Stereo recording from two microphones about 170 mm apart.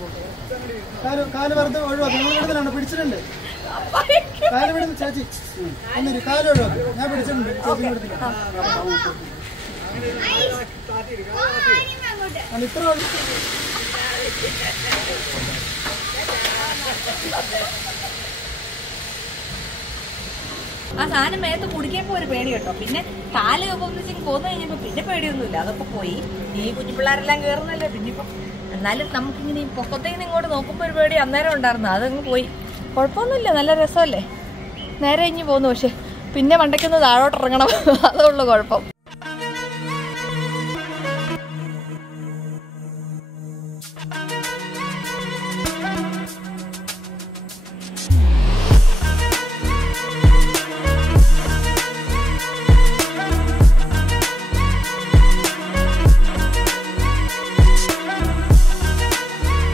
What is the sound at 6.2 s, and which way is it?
Speech, 20° left (ahead or behind).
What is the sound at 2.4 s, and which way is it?
Speech, 10° left (ahead or behind).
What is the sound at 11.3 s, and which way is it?
A child's voice, 60° right (ahead or behind).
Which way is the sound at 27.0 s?
5° left (ahead or behind).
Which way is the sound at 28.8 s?
10° left (ahead or behind).